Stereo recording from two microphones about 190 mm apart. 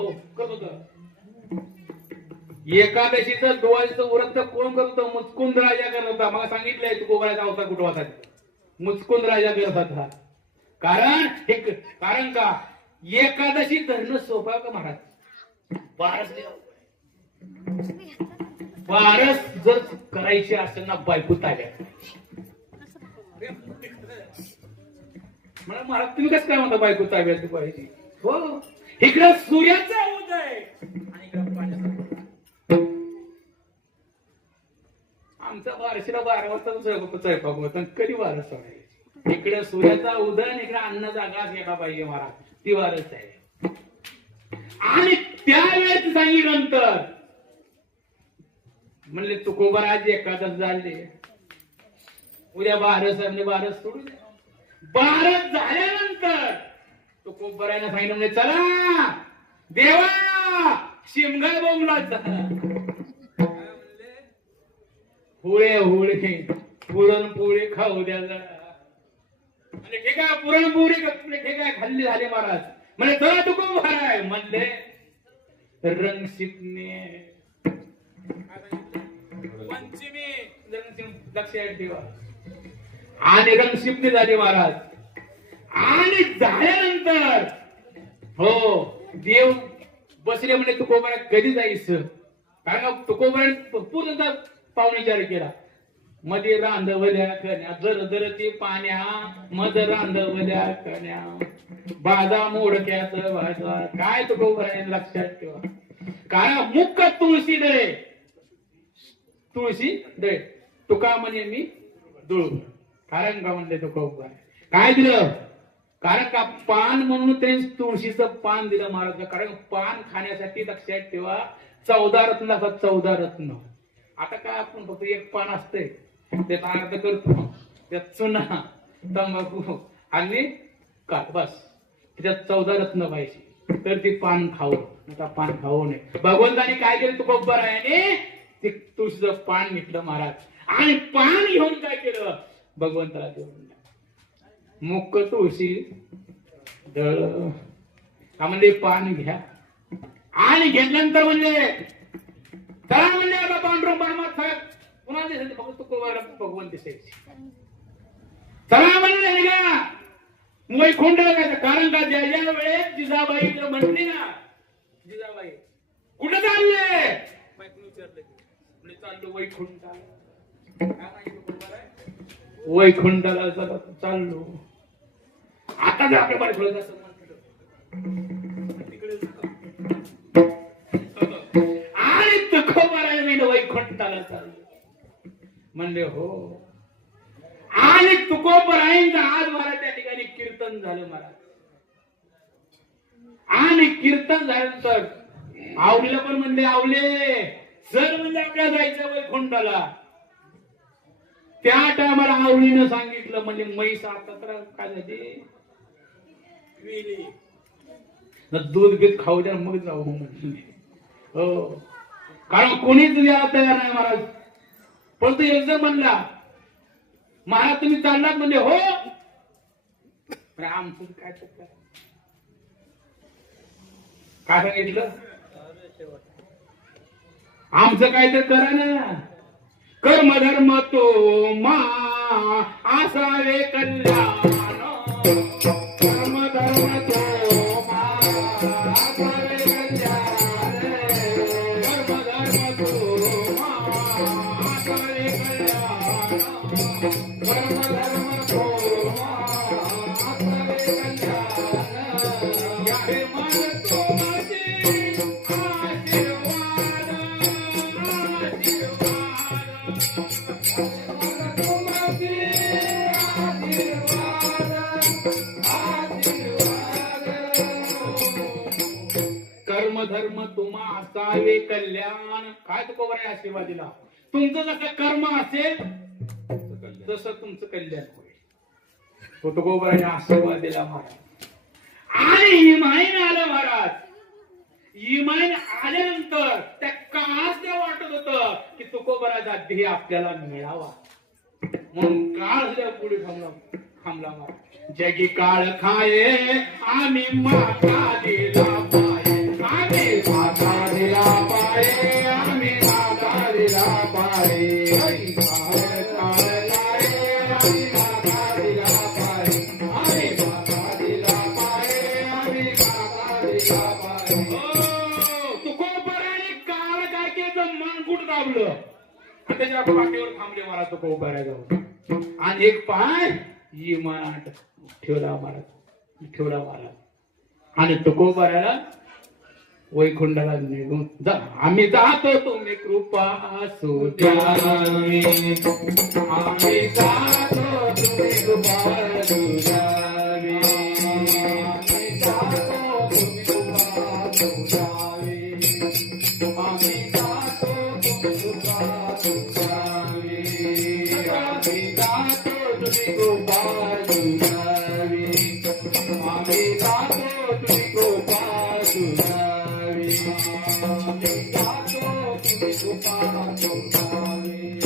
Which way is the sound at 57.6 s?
35° right (ahead or behind).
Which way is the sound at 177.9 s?
40° right (ahead or behind).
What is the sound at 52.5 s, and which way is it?
A man's voice, 40° right (ahead or behind).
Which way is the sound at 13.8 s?
40° right (ahead or behind).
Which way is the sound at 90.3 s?
45° right (ahead or behind).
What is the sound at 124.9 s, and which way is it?
A man's voice, 40° right (ahead or behind).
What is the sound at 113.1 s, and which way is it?
A man's voice, 40° right (ahead or behind).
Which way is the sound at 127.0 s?
35° right (ahead or behind).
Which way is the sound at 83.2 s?
40° right (ahead or behind).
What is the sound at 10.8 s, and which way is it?
A man's voice, 40° right (ahead or behind).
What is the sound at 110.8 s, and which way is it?
A man's voice, 40° right (ahead or behind).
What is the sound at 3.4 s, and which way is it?
Speech, 40° right (ahead or behind).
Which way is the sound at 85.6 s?
40° right (ahead or behind).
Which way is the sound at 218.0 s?
40° right (ahead or behind).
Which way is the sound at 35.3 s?
40° right (ahead or behind).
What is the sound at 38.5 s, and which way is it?
A man's voice, 40° right (ahead or behind).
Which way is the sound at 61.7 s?
40° right (ahead or behind).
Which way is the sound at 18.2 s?
35° right (ahead or behind).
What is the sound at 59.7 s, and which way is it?
Speech, 45° right (ahead or behind).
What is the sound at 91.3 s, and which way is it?
A man's voice, 45° right (ahead or behind).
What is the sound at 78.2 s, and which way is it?
Music, 40° right (ahead or behind).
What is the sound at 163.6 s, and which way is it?
A man's voice, 40° right (ahead or behind).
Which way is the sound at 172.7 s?
40° right (ahead or behind).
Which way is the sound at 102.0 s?
35° right (ahead or behind).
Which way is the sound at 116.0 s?
40° right (ahead or behind).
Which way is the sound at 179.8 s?
40° right (ahead or behind).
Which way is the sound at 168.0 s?
Centre (ahead or behind).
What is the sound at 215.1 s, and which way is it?
A man's voice, 40° right (ahead or behind).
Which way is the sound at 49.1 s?
40° right (ahead or behind).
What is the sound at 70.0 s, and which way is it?
A man's voice, 45° right (ahead or behind).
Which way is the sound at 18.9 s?
40° right (ahead or behind).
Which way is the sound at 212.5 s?
45° right (ahead or behind).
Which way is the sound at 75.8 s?
40° right (ahead or behind).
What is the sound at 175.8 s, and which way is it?
A woman's voice, 40° right (ahead or behind).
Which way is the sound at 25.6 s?
35° right (ahead or behind).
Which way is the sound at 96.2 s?
40° right (ahead or behind).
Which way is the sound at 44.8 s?
35° right (ahead or behind).